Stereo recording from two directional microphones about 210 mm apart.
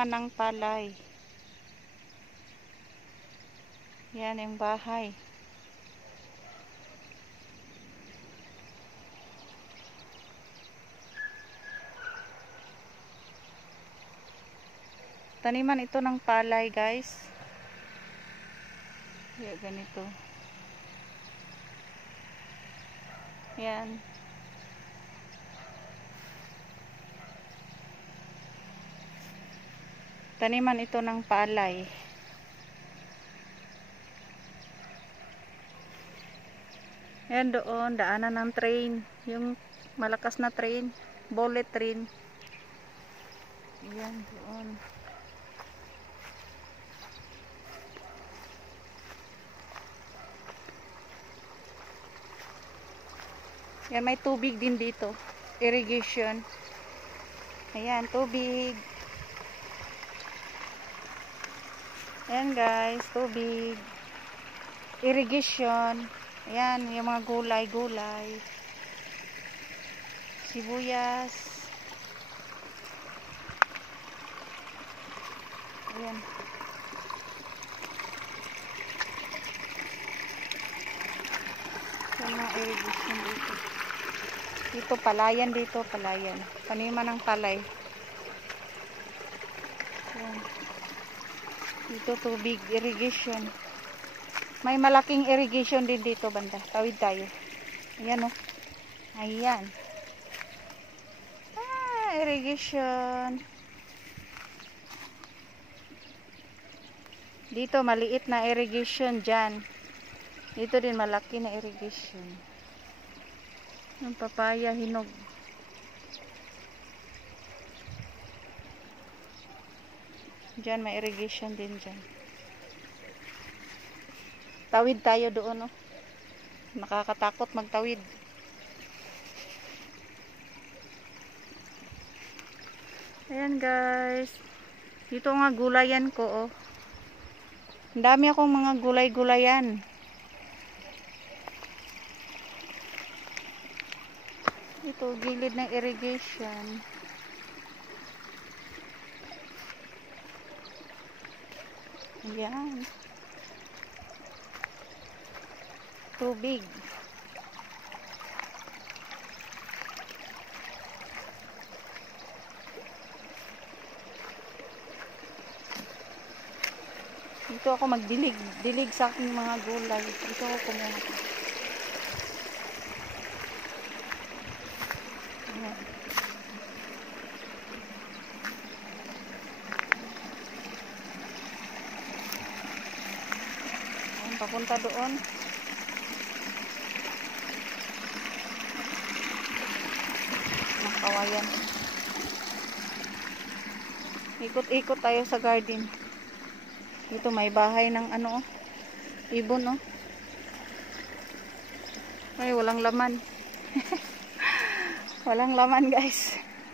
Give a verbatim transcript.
ng palay. Yan yung bahay. Taniman ito ng palay, guys. Yan, ganito. Yan. Taniman ito ng palay. Yan doon, daanan ng train. Yung malakas na train. Bullet train. Yan doon. Yan, may tubig din dito. Irrigation. Ayan, tubig. Ayan guys, tubig. Irrigation. Ayan, yung mga gulay-gulay. Sibuyas. Ayan. Yung mga irrigation dito. Dito, palayan dito, palayan. Taniman ng palay. Ayan. Dito, tubig, irrigation. May malaking irrigation din dito, banda. Tawid tayo. Ayan, oh. Ayan. Ah, irrigation. Dito, maliit na irrigation dyan. Dito din, malaki na irrigation. Yung papaya, hinog. Diyan, may irrigation din dyan. Tawid tayo doon, no? Nakakatakot magtawid. Ayan, guys. Dito nga gulayan ko, oh. Ang dami akong mga gulay-gulayan. Ito, gilid ng irrigation. Ayan. Tubig. Dito ako magdilig. Dilig sa aking mga gulay. Dito ako kumuha. Papunta doon. Nakawayan. Ikot-ikot tayo sa garden. Dito may bahay ng ano, ibon, oh. Ay, walang laman. Walang laman, guys.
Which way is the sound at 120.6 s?
5° right (ahead or behind).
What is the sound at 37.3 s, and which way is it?
Speech, centre (ahead or behind).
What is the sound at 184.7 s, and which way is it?
A woman's voice, 10° right (ahead or behind).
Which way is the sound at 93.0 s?
10° right (ahead or behind).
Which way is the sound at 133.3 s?
5° right (ahead or behind).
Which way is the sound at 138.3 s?
10° right (ahead or behind).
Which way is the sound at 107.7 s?
Centre (ahead or behind).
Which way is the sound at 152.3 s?
10° right (ahead or behind).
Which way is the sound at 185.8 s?
10° left (ahead or behind).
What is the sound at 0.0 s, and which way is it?
Speech, centre (ahead or behind).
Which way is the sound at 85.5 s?
10° right (ahead or behind).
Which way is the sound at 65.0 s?
10° right (ahead or behind).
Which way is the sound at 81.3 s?
15° right (ahead or behind).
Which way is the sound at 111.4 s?
20° right (ahead or behind).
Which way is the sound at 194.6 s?
10° right (ahead or behind).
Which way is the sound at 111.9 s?
45° right (ahead or behind).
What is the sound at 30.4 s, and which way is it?
Speech, 5° left (ahead or behind).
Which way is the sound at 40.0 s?
5° left (ahead or behind).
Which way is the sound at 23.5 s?
5° left (ahead or behind).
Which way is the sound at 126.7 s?
5° right (ahead or behind).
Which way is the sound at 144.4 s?
15° right (ahead or behind).